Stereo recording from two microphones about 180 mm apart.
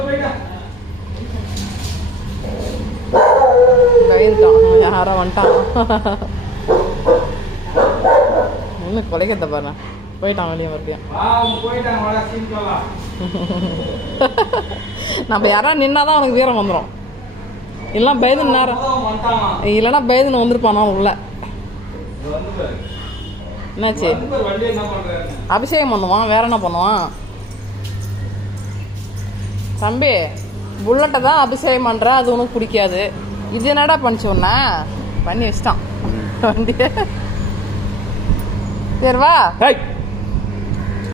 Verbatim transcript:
பயந்துட்டான் யாரோ வந்துட்டான். இன்னும் கொலைக்கத்த பாரு போயிட்டான் வெளியே மறுபடியும். நம்ம யாராவது நின்னாதான் அவனுக்கு வீரம் வந்துடும். இல்லைனா பயதுன்னு நேரம் இல்லைன்னா பயதுன்னு வந்துருப்பானா உள்ள. என்னாச்சு அபிஷேகம் பண்ணுவான் வேற என்ன பண்ணுவான் தம்பி? புல்லட்டை தான் அபிஷேகம் பண்ணுற அது உனக்கு பிடிக்காது. இது என்னடா பண்ணிச்சோன்னா பண்ணி வச்சிட்டான் வண்டியை. சரி வா.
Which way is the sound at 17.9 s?
40° left (ahead or behind).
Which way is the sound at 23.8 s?
30° left (ahead or behind).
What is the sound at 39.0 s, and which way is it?
A woman's voice, 20° left (ahead or behind).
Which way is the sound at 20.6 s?
40° left (ahead or behind).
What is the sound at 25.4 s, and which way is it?
A woman's voice, 20° left (ahead or behind).